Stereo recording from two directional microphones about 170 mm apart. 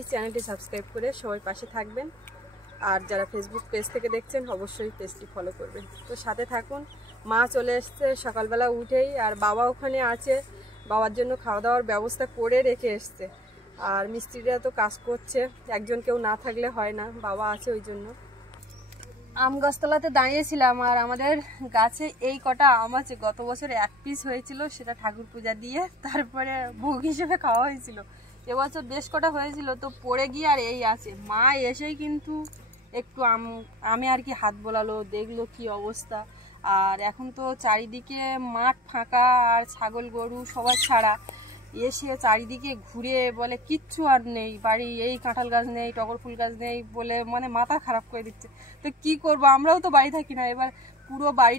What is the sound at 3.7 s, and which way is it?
Speech, 10° right (ahead or behind).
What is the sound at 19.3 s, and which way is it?
A woman's voice, 15° right (ahead or behind).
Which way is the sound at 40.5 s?
15° right (ahead or behind).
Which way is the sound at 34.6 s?
20° right (ahead or behind).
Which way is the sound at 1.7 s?
35° right (ahead or behind).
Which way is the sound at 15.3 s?
10° right (ahead or behind).